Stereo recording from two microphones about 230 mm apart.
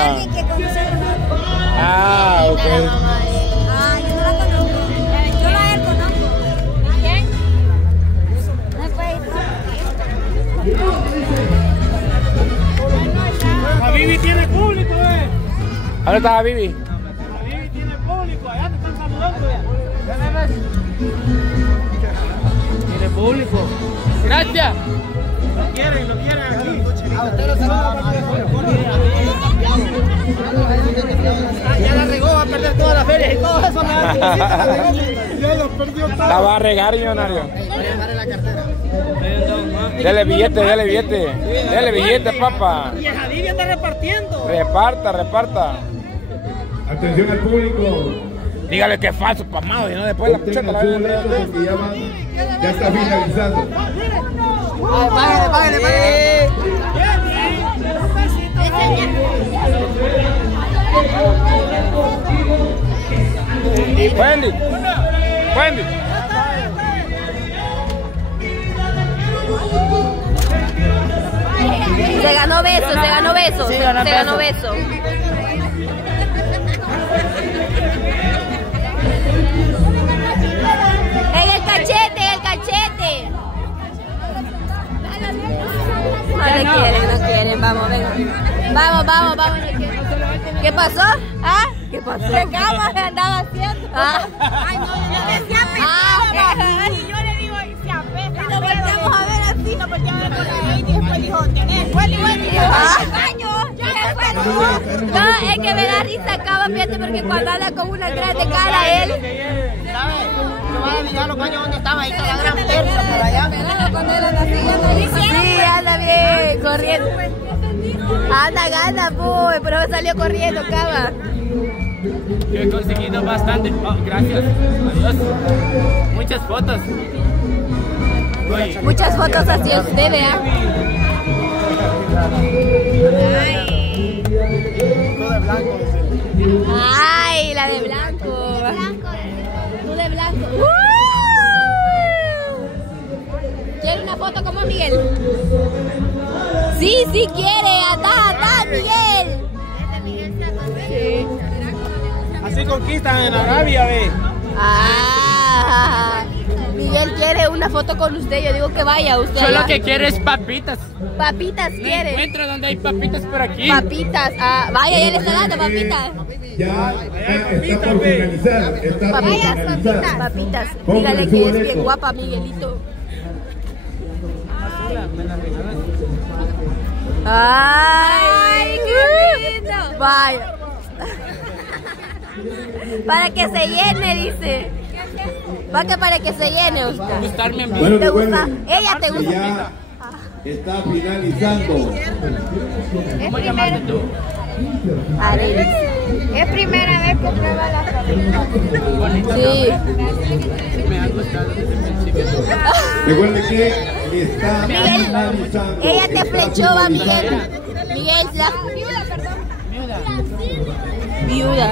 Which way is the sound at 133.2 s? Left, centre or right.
Right.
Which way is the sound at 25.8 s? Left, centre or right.
Right.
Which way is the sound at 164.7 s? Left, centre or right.
Centre.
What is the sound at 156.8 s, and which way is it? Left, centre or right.
Speech, centre.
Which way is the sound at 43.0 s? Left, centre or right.
Left.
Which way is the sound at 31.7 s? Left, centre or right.
Left.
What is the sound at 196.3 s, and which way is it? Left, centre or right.
Speech, left.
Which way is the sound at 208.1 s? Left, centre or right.
Centre.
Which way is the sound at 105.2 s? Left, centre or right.
Centre.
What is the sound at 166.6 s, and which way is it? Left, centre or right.
A man's voice, right.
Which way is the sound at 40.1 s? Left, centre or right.
Centre.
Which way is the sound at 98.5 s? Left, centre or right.
Left.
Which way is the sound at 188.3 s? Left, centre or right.
Centre.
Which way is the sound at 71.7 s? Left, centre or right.
Centre.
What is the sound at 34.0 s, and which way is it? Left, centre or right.
A man's voice, centre.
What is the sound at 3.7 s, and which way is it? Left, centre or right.
Music, left.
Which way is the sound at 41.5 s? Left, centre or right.
Right.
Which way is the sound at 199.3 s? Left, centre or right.
Centre.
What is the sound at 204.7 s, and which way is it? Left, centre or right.
Speech, centre.